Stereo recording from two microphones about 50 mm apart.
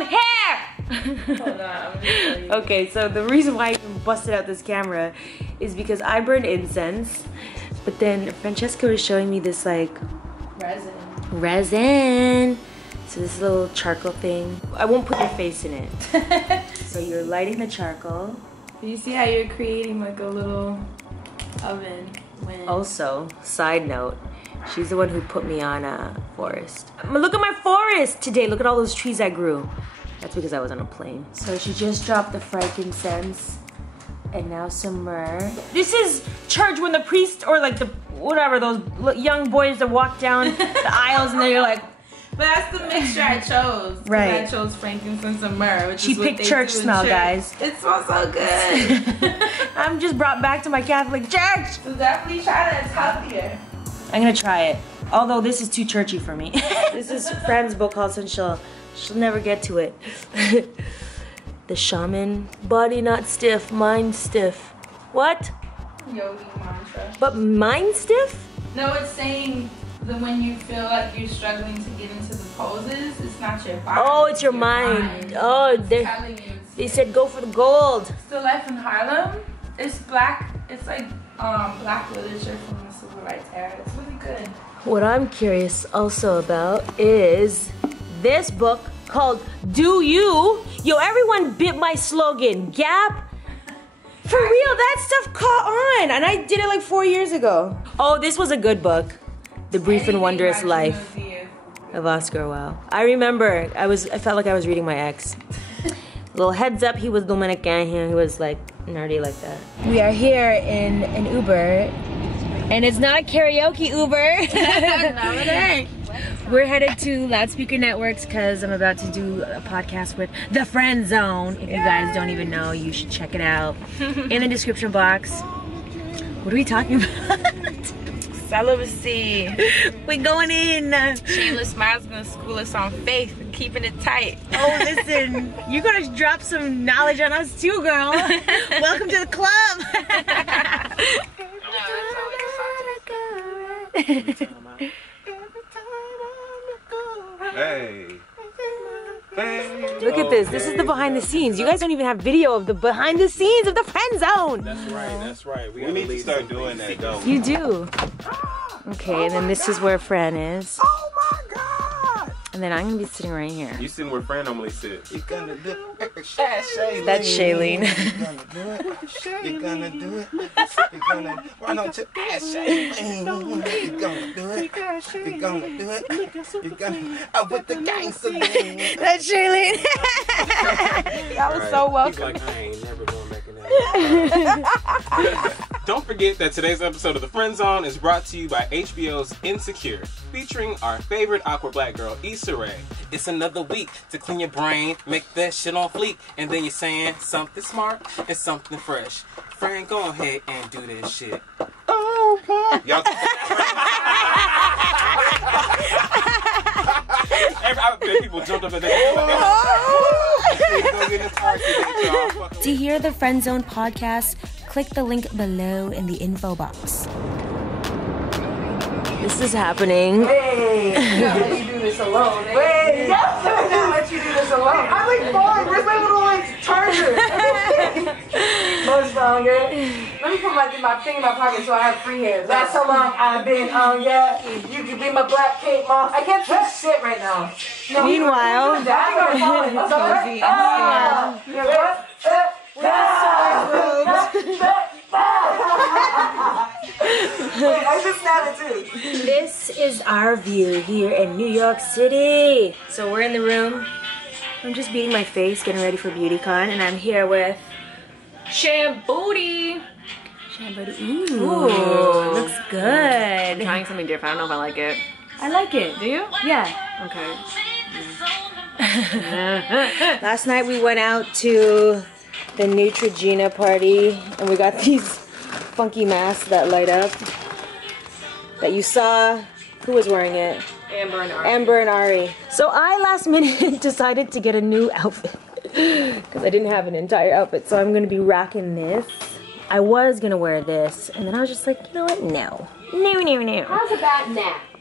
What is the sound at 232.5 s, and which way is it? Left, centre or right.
Speech, centre.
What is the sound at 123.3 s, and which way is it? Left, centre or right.
Speech, centre.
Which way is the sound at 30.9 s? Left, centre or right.
Centre.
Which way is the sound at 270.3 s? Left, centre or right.
Centre.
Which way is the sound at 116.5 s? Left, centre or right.
Centre.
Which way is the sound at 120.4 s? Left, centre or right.
Left.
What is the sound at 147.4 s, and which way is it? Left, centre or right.
Speech, left.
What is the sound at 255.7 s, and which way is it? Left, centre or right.
Speech, left.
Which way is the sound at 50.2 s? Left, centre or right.
Centre.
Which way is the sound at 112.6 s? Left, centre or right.
Left.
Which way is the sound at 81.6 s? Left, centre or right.
Centre.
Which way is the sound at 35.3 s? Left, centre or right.
Centre.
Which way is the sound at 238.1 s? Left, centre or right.
Centre.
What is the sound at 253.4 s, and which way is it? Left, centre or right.
Speech, right.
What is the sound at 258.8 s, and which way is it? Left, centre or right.
Speech, centre.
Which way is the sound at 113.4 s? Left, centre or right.
Left.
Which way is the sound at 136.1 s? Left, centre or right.
Centre.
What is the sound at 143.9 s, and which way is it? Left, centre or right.
Speech, right.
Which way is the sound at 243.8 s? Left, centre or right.
Centre.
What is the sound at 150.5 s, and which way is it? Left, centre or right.
Speech, centre.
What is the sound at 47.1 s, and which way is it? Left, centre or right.
A woman's voice, centre.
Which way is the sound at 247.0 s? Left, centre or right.
Centre.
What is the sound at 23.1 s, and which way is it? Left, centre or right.
A woman's voice, centre.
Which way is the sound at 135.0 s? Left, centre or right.
Centre.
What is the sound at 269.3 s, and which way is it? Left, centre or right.
Speech, centre.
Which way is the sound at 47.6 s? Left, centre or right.
Right.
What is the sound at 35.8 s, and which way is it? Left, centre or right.
A woman's voice, right.